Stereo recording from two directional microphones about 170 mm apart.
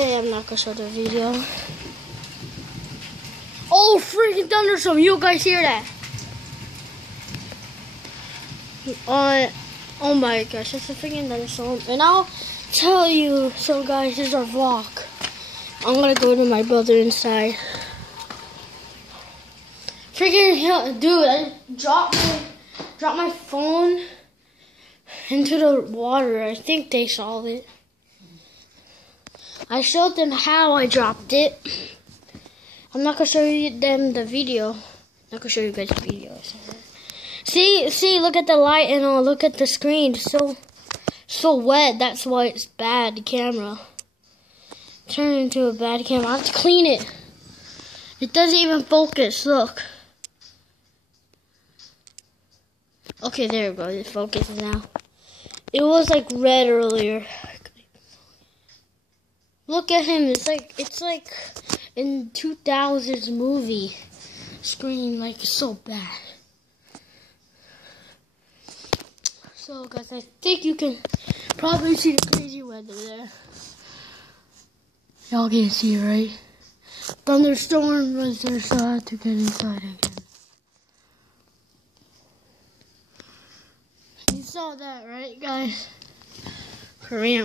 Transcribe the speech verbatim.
Hey, I'm not gonna show the video. Oh, freaking thunderstorm! You guys hear that? Uh, oh my gosh, it's a freaking thunderstorm. And I'll tell you, so guys, this is our vlog. I'm gonna go to my brother inside. Freaking dude, I dropped my, dropped my phone into the water. I think they saw it. I showed them how I dropped it. I'm not gonna show you them the video. I'm not gonna show you guys the video. See, see, look at the light and all. Look at the screen. It's so, so wet. That's why it's bad. The camera turned into a bad camera. I have to clean it. It doesn't even focus. Look. Okay, there we go. It focuses now. It was like red earlier. Look at him. It's like it's like in two thousands movie screen. Like it's so bad. So guys, I think you can probably see the crazy weather there. Y'all can see it, right? Thunderstorm was there, so I had to get inside again. You saw that, right, guys? Korean.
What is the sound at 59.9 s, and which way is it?
Speech, centre (ahead or behind).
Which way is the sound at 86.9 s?
10° right (ahead or behind).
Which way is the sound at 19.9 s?
5° right (ahead or behind).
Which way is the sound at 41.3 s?
Centre (ahead or behind).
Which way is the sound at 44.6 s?
5° right (ahead or behind).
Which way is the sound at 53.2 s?
Centre (ahead or behind).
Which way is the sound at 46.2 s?
25° left (ahead or behind).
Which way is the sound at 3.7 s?
5° right (ahead or behind).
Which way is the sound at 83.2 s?
15° right (ahead or behind).